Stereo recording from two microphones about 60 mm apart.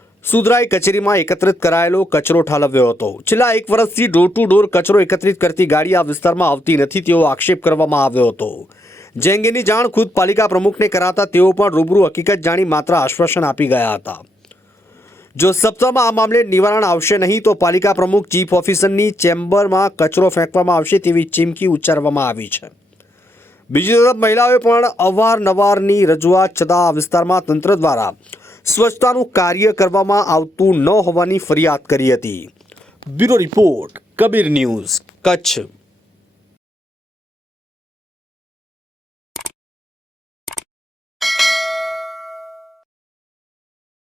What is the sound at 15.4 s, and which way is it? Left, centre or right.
Speech, left.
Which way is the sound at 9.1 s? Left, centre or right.
Left.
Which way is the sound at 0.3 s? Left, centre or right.
Left.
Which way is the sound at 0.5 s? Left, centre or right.
Left.